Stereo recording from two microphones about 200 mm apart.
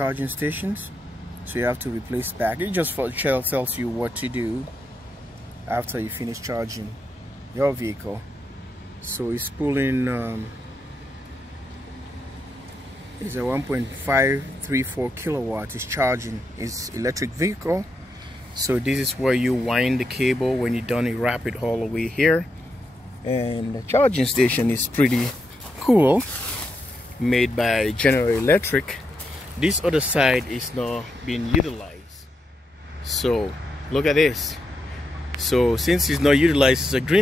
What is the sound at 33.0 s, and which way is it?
Speech, centre (ahead or behind).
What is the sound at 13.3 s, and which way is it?
Speech, 10° right (ahead or behind).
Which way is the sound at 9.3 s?
10° right (ahead or behind).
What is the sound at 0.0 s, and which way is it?
Speech, 10° right (ahead or behind).